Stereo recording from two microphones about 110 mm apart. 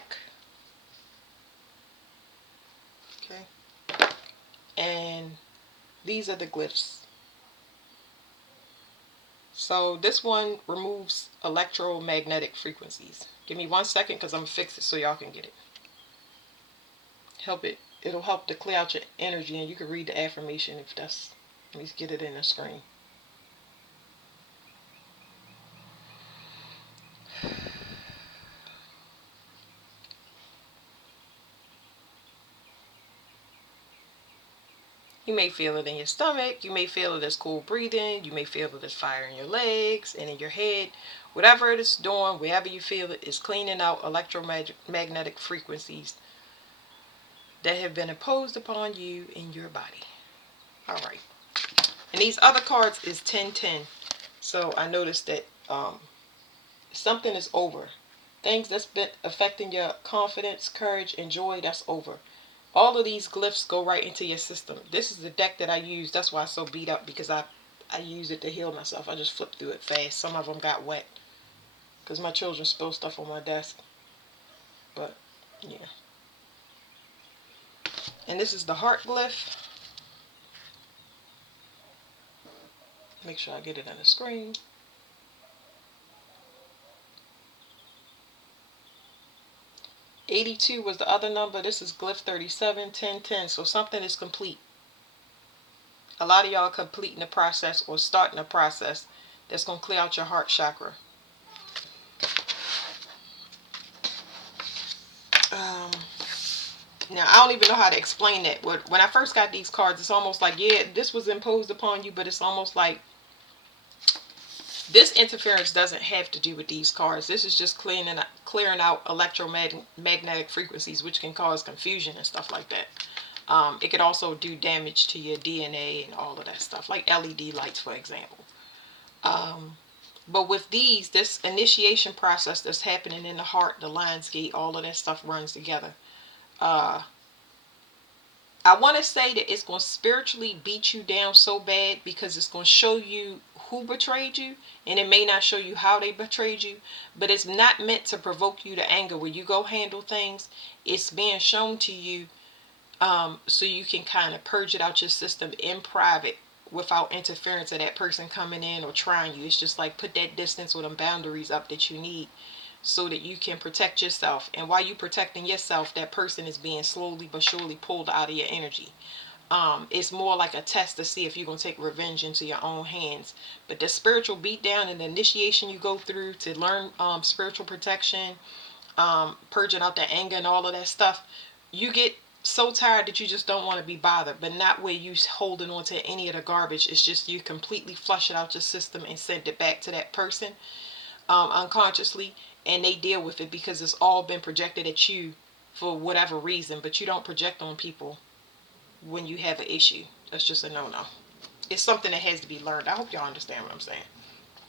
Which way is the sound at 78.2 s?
60° left (ahead or behind).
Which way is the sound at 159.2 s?
55° left (ahead or behind).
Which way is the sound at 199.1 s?
60° left (ahead or behind).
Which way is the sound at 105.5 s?
70° left (ahead or behind).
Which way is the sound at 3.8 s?
5° right (ahead or behind).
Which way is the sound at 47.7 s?
55° left (ahead or behind).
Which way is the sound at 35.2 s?
50° left (ahead or behind).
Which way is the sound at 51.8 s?
55° left (ahead or behind).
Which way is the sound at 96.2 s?
55° left (ahead or behind).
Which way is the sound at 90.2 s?
60° left (ahead or behind).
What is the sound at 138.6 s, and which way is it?
Speech, 60° left (ahead or behind).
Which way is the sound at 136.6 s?
60° left (ahead or behind).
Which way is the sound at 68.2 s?
55° left (ahead or behind).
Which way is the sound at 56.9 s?
55° left (ahead or behind).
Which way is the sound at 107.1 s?
65° left (ahead or behind).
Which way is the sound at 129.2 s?
60° left (ahead or behind).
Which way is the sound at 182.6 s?
60° left (ahead or behind).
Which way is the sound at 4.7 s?
70° left (ahead or behind).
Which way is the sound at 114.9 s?
55° left (ahead or behind).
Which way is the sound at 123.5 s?
70° left (ahead or behind).